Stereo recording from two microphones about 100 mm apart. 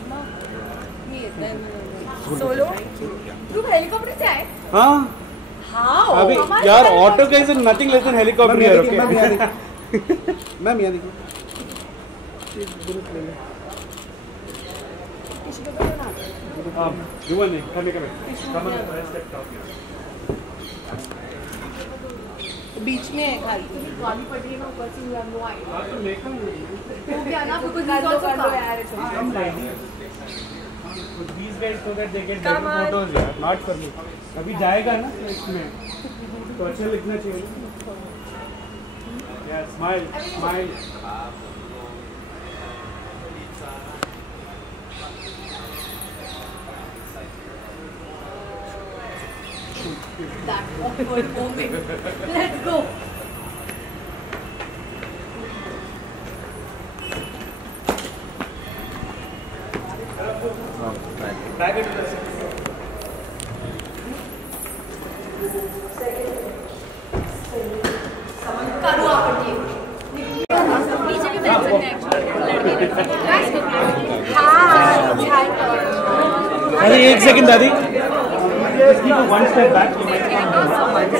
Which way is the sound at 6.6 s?
45° right (ahead or behind).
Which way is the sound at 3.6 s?
35° left (ahead or behind).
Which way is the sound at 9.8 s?
20° right (ahead or behind).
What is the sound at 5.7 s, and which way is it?
A woman's voice, 50° left (ahead or behind).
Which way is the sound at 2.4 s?
5° right (ahead or behind).